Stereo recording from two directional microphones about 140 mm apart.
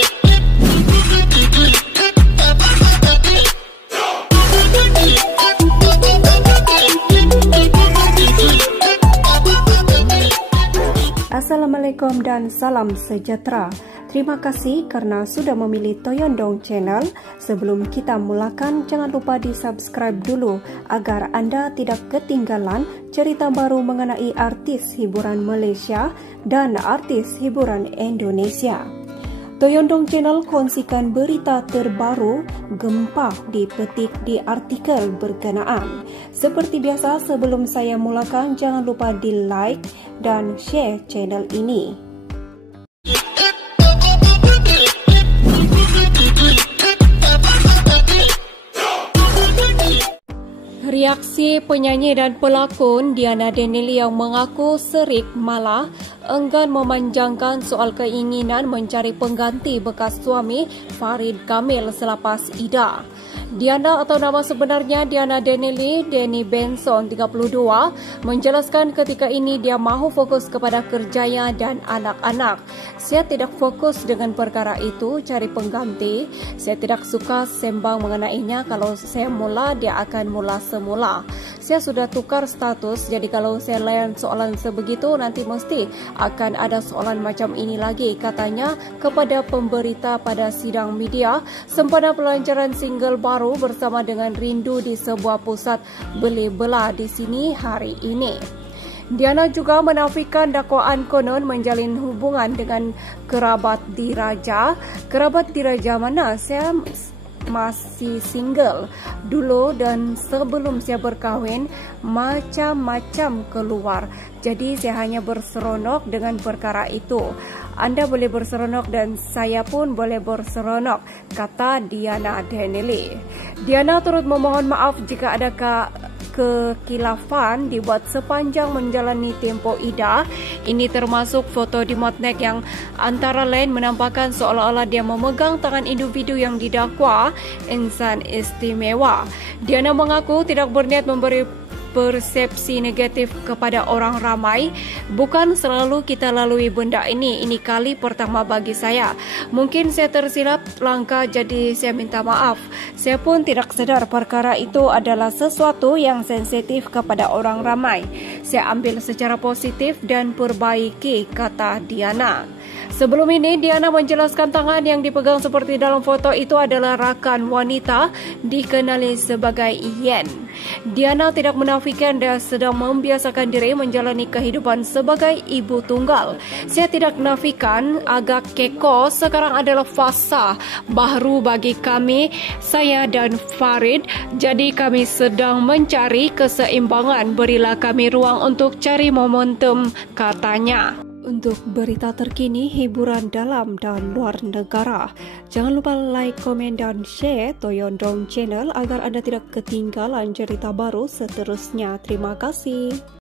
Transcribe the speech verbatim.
Assalamualaikum dan salam sejahtera. Terima kasih karena sudah memilih Toyondong Channel. Sebelum kita mulakan, jangan lupa di subscribe dulu agar Anda tidak ketinggalan cerita baru mengenai artis hiburan Malaysia dan artis hiburan Indonesia. Toyondong Channel kongsikan berita terbaru gempa dipetik di artikel berkenaan. Seperti biasa, sebelum saya mulakan, jangan lupa di like dan share channel ini. Reaksi penyanyi dan pelakon Diana Danielle yang mengaku serik malah enggan memanjangkan soal keinginan mencari pengganti bekas suami Farid Kamil selepas Ida. Diana atau nama sebenarnya Diana Danielle Denny Benson, tiga puluh dua, menjelaskan ketika ini dia mahu fokus kepada kerjanya dan anak-anak. Saya tidak fokus dengan perkara itu, cari pengganti. Saya tidak suka sembang mengenainya. Kalau saya mula, dia akan mula semula. Saya sudah tukar status, jadi kalau saya layan soalan sebegitu, nanti mesti akan ada soalan macam ini lagi, katanya kepada pemberita pada sidang media sempena pelancaran single baru bersama dengan Rindu di sebuah pusat beli belah di sini hari ini. Diana juga menafikan dakwaan konon menjalin hubungan dengan kerabat diraja. Kerabat diraja mana? Saya masih single dulu dan sebelum saya berkahwin macam-macam keluar. Jadi saya hanya berseronok dengan perkara itu. Anda boleh berseronok dan saya pun boleh berseronok, kata Diana Danielle. Diana turut memohon maaf jika ada ke kekilafan dibuat sepanjang menjalani tempoh Ida. Ini termasuk foto di Motnek yang antara lain menampakkan seolah-olah dia memegang tangan individu yang didakwa insan istimewa. Diana mengaku tidak berniat memberi persepsi negatif kepada orang ramai. Bukan selalu kita lalui benda ini. Ini kali pertama bagi saya. Mungkin saya tersilap langkah, jadi saya minta maaf. Saya pun tidak sedar perkara itu adalah sesuatu yang sensitif kepada orang ramai. Saya ambil secara positif dan perbaiki, kata Diana. Sebelum ini, Diana menjelaskan tangan yang dipegang seperti dalam foto itu adalah rakan wanita dikenali sebagai Yen. Diana tidak menafikan dia sedang membiasakan diri menjalani kehidupan sebagai ibu tunggal. Saya tidak menafikan agak keko, sekarang adalah fasa baru bagi kami, saya dan Farid. Jadi kami sedang mencari keseimbangan. Berilah kami ruang untuk cari momentum, katanya. Untuk berita terkini, hiburan dalam dan luar negara, jangan lupa like, komen dan share Toyondong Channel agar Anda tidak ketinggalan cerita baru seterusnya. Terima kasih.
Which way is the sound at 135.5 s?
20° right (ahead or behind).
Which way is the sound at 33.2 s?
35° right (ahead or behind).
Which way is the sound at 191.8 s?
55° right (ahead or behind).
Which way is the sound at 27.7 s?
30° right (ahead or behind).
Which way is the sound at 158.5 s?
20° right (ahead or behind).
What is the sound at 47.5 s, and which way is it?
Music, 10° right (ahead or behind).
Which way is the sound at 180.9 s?
30° right (ahead or behind).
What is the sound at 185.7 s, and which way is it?
Music, 45° right (ahead or behind).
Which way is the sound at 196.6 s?
60° right (ahead or behind).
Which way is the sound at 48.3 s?
Centre (ahead or behind).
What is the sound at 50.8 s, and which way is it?
A woman's voice, 45° right (ahead or behind).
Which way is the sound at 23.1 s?
20° right (ahead or behind).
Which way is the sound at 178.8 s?
15° right (ahead or behind).